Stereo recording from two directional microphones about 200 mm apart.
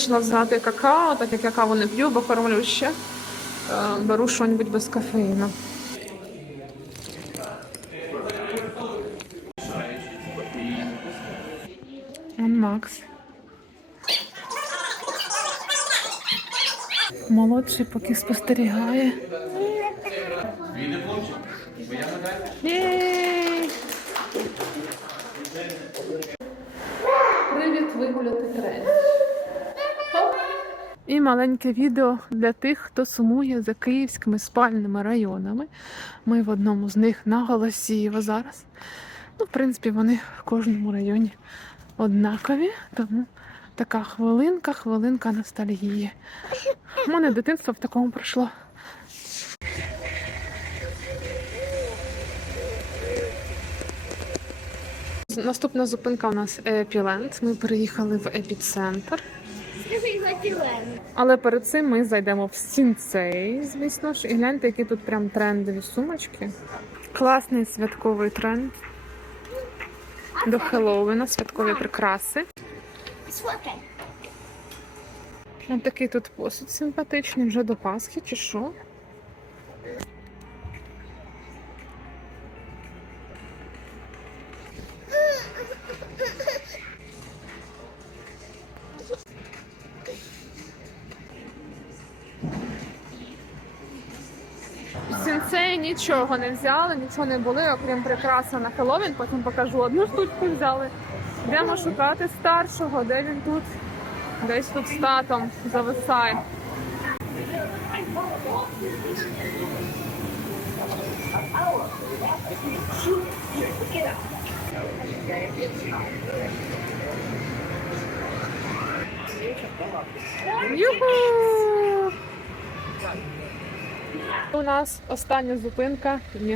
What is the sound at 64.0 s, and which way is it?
Speech, 15° right (ahead or behind).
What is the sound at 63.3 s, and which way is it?
Speech, 15° right (ahead or behind).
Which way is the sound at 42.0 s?
5° right (ahead or behind).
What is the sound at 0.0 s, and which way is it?
Speech, 5° left (ahead or behind).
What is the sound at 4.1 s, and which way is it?
Speech, centre (ahead or behind).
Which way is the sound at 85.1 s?
60° right (ahead or behind).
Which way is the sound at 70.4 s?
10° right (ahead or behind).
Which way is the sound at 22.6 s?
5° left (ahead or behind).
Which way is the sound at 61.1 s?
15° right (ahead or behind).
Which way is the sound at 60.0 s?
45° right (ahead or behind).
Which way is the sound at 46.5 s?
30° left (ahead or behind).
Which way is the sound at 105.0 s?
5° right (ahead or behind).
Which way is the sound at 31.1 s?
10° right (ahead or behind).